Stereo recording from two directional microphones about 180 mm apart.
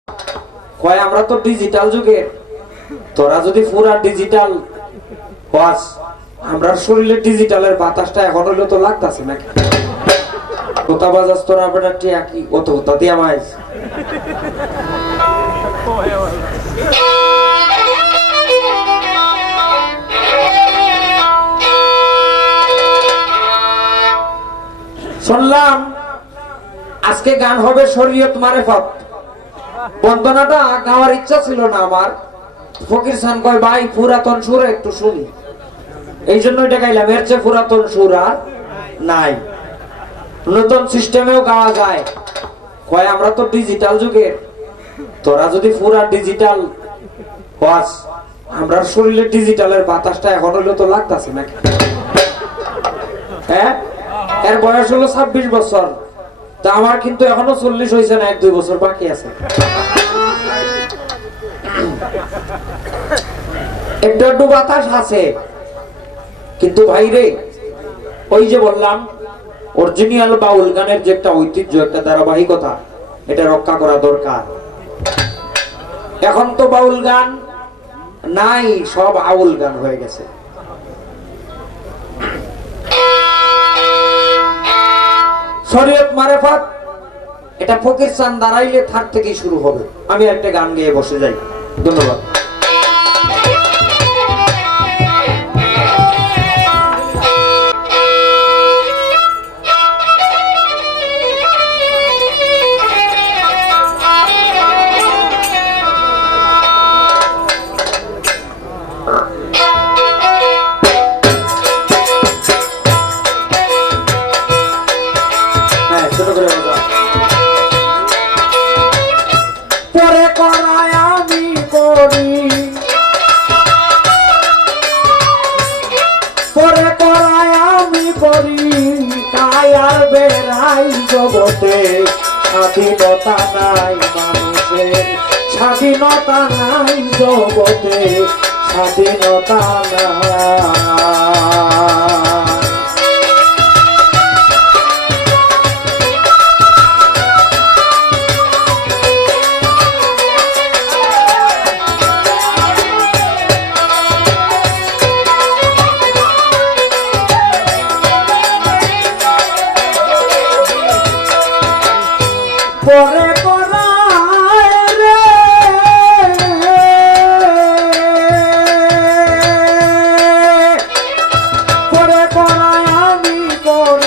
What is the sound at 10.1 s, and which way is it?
Music, 25° right (ahead or behind).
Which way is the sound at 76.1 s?
25° right (ahead or behind).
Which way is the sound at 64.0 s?
25° right (ahead or behind).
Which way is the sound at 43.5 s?
25° right (ahead or behind).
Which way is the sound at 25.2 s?
25° right (ahead or behind).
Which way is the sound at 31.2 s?
25° right (ahead or behind).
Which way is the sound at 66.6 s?
25° right (ahead or behind).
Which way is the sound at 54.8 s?
25° right (ahead or behind).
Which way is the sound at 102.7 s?
25° right (ahead or behind).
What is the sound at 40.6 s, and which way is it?
A man's voice, 25° right (ahead or behind).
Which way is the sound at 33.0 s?
25° right (ahead or behind).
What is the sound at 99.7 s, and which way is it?
Music, 25° right (ahead or behind).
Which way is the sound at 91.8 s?
25° right (ahead or behind).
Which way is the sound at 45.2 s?
25° right (ahead or behind).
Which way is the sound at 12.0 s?
25° right (ahead or behind).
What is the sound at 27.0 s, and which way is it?
A woman's voice, 25° right (ahead or behind).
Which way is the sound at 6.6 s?
25° right (ahead or behind).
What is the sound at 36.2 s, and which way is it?
A man's voice, 25° right (ahead or behind).